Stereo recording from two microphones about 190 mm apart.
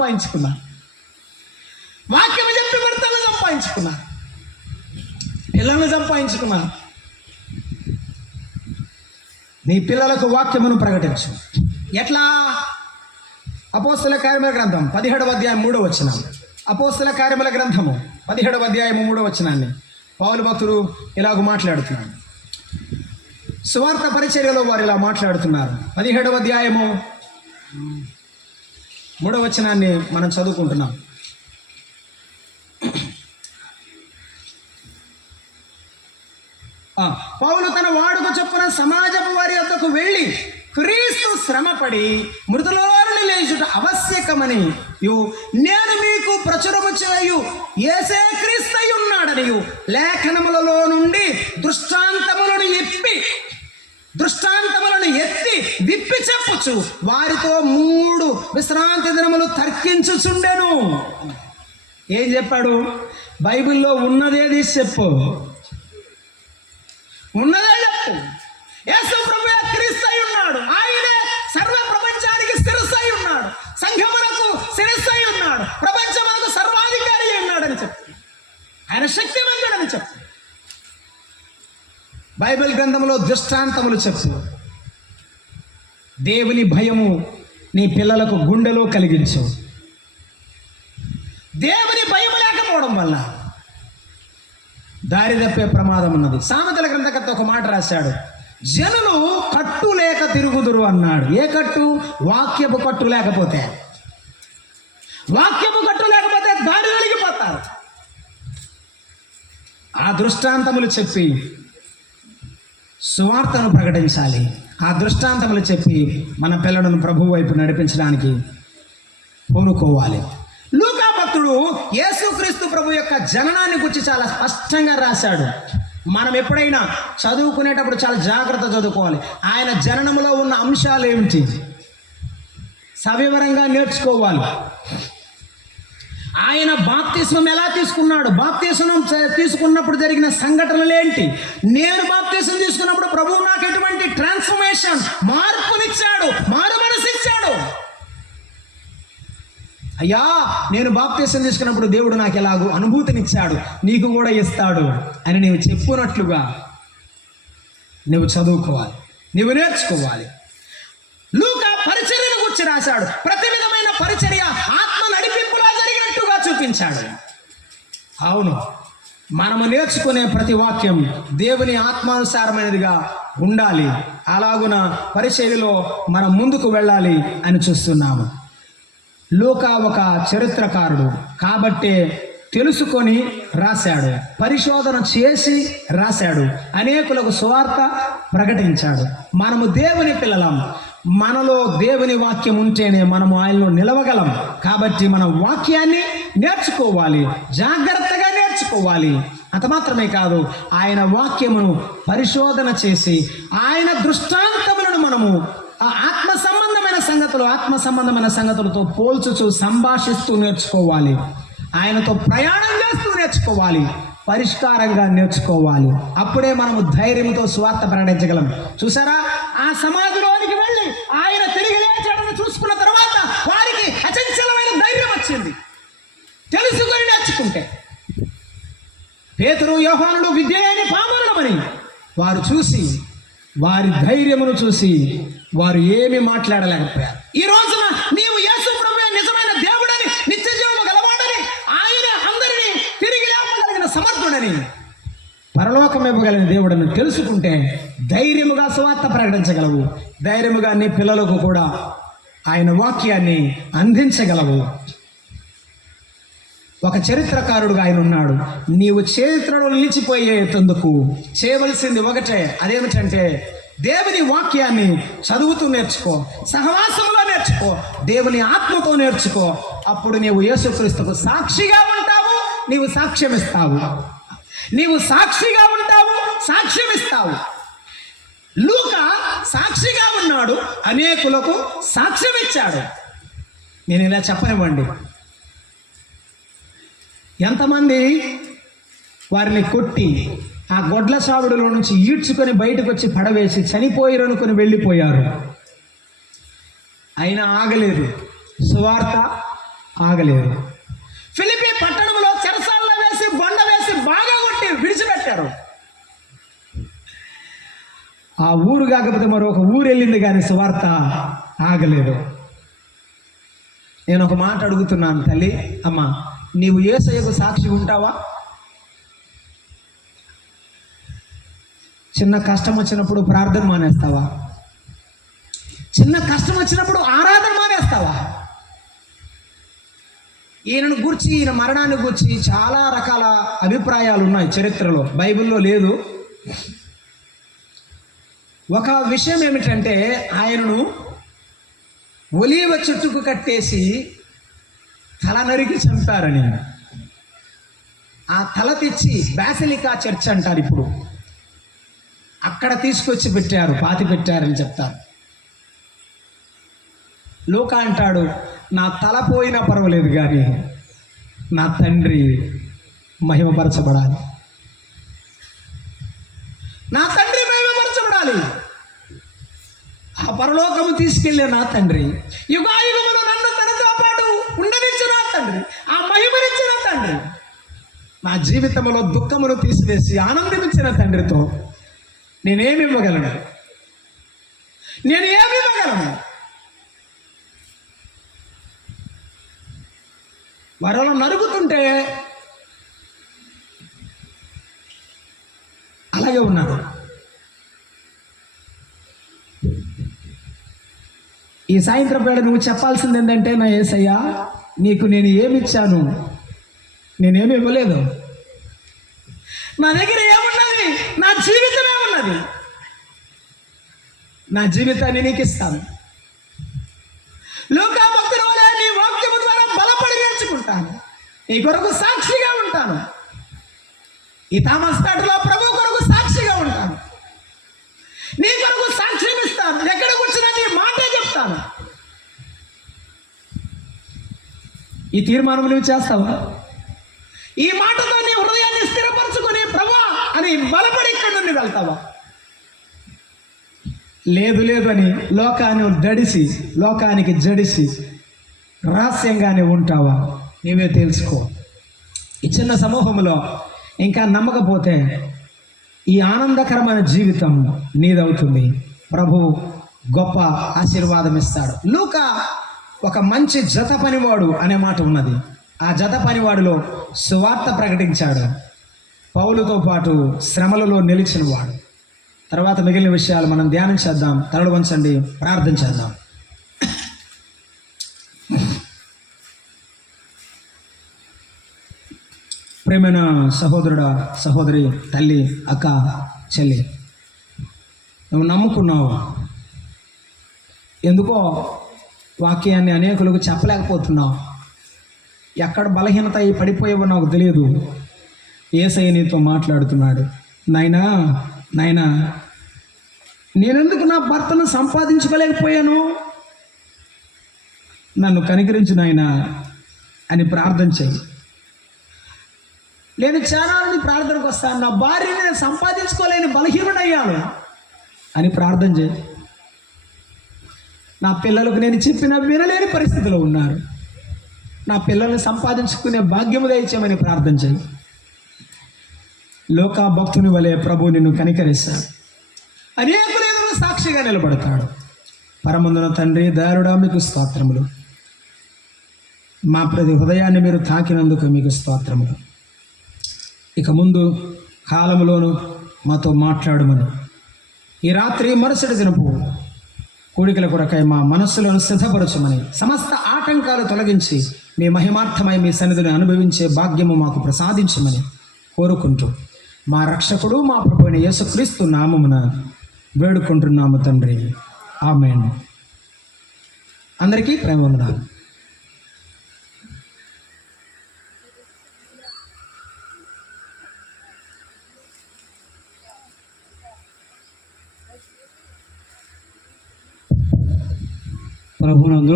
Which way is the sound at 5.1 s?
60° left (ahead or behind).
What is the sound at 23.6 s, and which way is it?
A man's voice, 60° left (ahead or behind).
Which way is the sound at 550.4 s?
60° left (ahead or behind).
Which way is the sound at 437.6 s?
60° left (ahead or behind).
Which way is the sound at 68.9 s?
60° left (ahead or behind).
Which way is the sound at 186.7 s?
60° left (ahead or behind).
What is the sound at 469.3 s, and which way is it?
Speech, 60° left (ahead or behind).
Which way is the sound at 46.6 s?
60° left (ahead or behind).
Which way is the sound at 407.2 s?
60° left (ahead or behind).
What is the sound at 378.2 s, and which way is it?
A man's voice, 60° left (ahead or behind).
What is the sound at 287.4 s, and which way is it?
A man's voice, 60° left (ahead or behind).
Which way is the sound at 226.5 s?
60° left (ahead or behind).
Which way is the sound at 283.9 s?
60° left (ahead or behind).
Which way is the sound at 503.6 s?
60° left (ahead or behind).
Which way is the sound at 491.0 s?
60° left (ahead or behind).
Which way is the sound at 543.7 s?
60° left (ahead or behind).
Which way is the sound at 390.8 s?
60° left (ahead or behind).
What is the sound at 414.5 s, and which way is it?
A man's voice, 60° left (ahead or behind).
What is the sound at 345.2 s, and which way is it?
A man's voice, 60° left (ahead or behind).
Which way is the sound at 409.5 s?
60° left (ahead or behind).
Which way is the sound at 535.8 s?
60° left (ahead or behind).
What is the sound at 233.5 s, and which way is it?
A man's voice, 60° left (ahead or behind).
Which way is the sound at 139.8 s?
60° left (ahead or behind).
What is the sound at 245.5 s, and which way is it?
A man's voice, 60° left (ahead or behind).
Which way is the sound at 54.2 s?
60° left (ahead or behind).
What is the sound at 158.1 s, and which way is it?
A man's voice, 60° left (ahead or behind).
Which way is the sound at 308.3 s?
60° left (ahead or behind).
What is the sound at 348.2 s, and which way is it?
A man's voice, 60° left (ahead or behind).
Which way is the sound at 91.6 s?
60° left (ahead or behind).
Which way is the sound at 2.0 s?
60° left (ahead or behind).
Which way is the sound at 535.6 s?
60° left (ahead or behind).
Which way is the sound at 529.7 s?
60° left (ahead or behind).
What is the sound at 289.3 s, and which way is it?
A man's voice, 60° left (ahead or behind).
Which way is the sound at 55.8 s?
60° left (ahead or behind).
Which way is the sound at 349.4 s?
60° left (ahead or behind).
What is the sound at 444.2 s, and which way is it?
A man's voice, 60° left (ahead or behind).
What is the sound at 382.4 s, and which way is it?
A man's voice, 60° left (ahead or behind).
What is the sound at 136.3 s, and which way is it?
A man's voice, 60° left (ahead or behind).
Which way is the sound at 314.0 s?
60° left (ahead or behind).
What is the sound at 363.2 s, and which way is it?
A man's voice, 60° left (ahead or behind).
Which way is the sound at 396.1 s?
60° left (ahead or behind).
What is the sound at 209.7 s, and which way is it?
A man's voice, 60° left (ahead or behind).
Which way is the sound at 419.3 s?
60° left (ahead or behind).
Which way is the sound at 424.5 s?
60° left (ahead or behind).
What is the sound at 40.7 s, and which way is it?
A woman's voice, 60° left (ahead or behind).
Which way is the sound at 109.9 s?
60° left (ahead or behind).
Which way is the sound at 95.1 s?
60° left (ahead or behind).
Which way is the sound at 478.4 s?
60° left (ahead or behind).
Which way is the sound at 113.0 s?
60° left (ahead or behind).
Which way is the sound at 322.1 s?
60° left (ahead or behind).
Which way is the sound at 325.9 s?
60° left (ahead or behind).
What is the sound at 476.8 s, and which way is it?
Throat clearing, 60° left (ahead or behind).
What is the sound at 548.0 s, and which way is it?
A man's voice, 60° left (ahead or behind).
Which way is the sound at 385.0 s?
60° left (ahead or behind).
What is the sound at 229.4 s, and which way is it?
A man's voice, 60° left (ahead or behind).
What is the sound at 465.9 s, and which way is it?
Speech, 60° left (ahead or behind).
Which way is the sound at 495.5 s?
60° left (ahead or behind).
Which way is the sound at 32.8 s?
60° left (ahead or behind).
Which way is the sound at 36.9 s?
60° left (ahead or behind).